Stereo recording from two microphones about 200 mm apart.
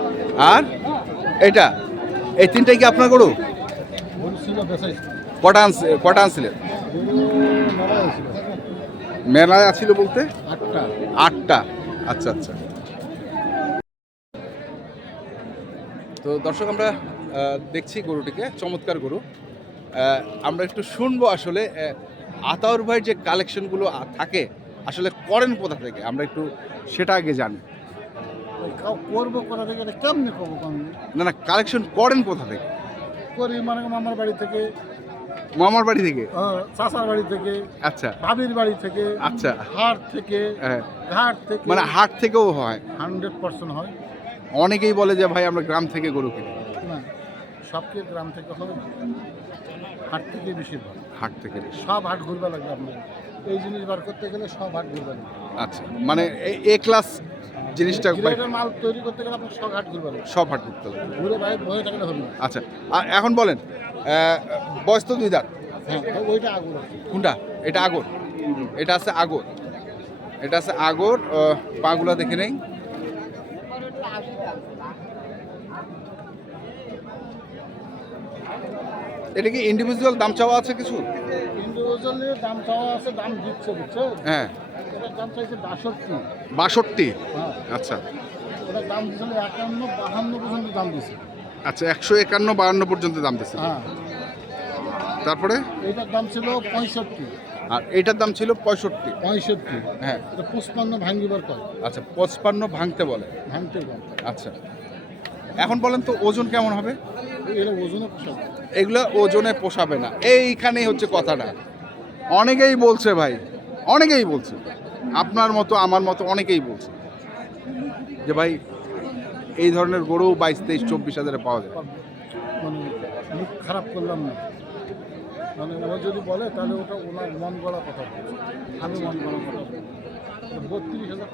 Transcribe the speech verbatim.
আর এটা এই তিনটাই কি আপনার গরু? কটা আনছে কটা আনছিলেন? মেলায় আছিল বলতে আটটা আটটা আচ্ছা আচ্ছা। তো দর্শক আমরা দেখছি গরুটিকে, চমৎকার গরু। আমরা একটু শুনবো আসলে আতাউর ভাই যে কালেকশনগুলো থাকে আসলে করেন কোথা থেকে, আমরা একটু সেটা আগে জানি। করবো কোথা থেকে কেমনি করবো? না না কালেকশন করেন কোথা থেকে? করি মানে মামার বাড়ি থেকে। মামার বাড়ি থেকে, চাচার বাড়ি থেকে, আচ্ছা ভাবির বাড়ি থেকে, আচ্ছা হাট থেকে, ঘাট থেকে, মানে হাট থেকেও হয়? হান্ড্রেড পার্সেন্ট হয়। অনেকেই বলে যে ভাই আমরা গ্রাম থেকে গরু কিনি। না, সবকে গ্রাম থেকে হবে, হাট থেকে বেশিরভাগ। হাট থেকে সব হাট ঘুরবে লাগবে আপনার, এই জিনিস বার করতে গেলে সব হাট ঘুরবে লাগবে। আচ্ছা, মানে এ ক্লাস জিনিসটা মাল তৈরি করতে গেলে আপনার সব হাট ঘুরবে লাগবে, সব হাট ঘুরতে লাগবে, ঘুরে বাইরে বয়ে থাকলে হবে না। আচ্ছা, এখন বলেন বয়স তো দুই দাঁত। হ্যাঁ, ওইটা আগর। কোনটা? এটা আগর, এটা আছে আগর, এটা আছে আগর। পাগুলা দেখে নেই। এটা কি ইন্ডিভিজুয়াল দাম চাওয়া আছে কিছু? ইন্ডিভিজুয়ালি দাম চাওয়া আছে, দাম দিচ্ছে বুঝছো? হ্যাঁ, এটার দাম চাইছে বাষট্টি। বাষট্টি? হ্যাঁ। আচ্ছা, ওটার দাম দিচ্ছে একান্ন বাহান্ন পর্যন্ত দাম দিচ্ছে। আচ্ছা, একশো একান্ন বাহান্ন পর্যন্ত দাম দিচ্ছে। হ্যাঁ। তারপরে এটার দাম ছিল পঁয়ষট্টি, আর এটার দাম ছিল পঁয়ষট্টি। পঁয়ষট্টি, হ্যাঁ। এটা পঁচপান্ন ভাঙিবার কয়। আচ্ছা, পঁচপান্ন ভাঙতে বলে। ভাঙতে বলে। আচ্ছা, এখন বলেন তো ওজন কেমন হবে? এগুলো ওজনে পোষাবে, এগুলো ওজনে পোষাবে না। এইখানেই হচ্ছে কথাটা। অনেকেই বলছে ভাই, অনেকেই বলছে, আপনার মতো আমার মতো অনেকেই বলছে যে ভাই এই ধরনের গরু বাইশ তেইশ চব্বিশ হাজারে পাওয়া যায়। মানে মুখ খারাপ করলাম না, মানে ও যদি বলে তাহলে ওটা ওনার মন গড়া কথা, আমি মন গড়া কথা। বত্রিশ হাজার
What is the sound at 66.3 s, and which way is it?
Speech, 45° left (ahead or behind).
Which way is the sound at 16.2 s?
Centre (ahead or behind).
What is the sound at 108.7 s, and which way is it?
Speech, centre (ahead or behind).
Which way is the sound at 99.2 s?
50° left (ahead or behind).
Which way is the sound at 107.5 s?
40° left (ahead or behind).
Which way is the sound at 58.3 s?
10° left (ahead or behind).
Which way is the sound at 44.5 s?
Centre (ahead or behind).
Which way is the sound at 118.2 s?
5° left (ahead or behind).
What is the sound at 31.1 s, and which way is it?
A man's voice, 5° left (ahead or behind).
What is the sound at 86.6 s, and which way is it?
Speech, centre (ahead or behind).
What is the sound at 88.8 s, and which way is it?
Speech, 10° left (ahead or behind).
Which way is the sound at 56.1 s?
Centre (ahead or behind).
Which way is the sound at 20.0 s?
Centre (ahead or behind).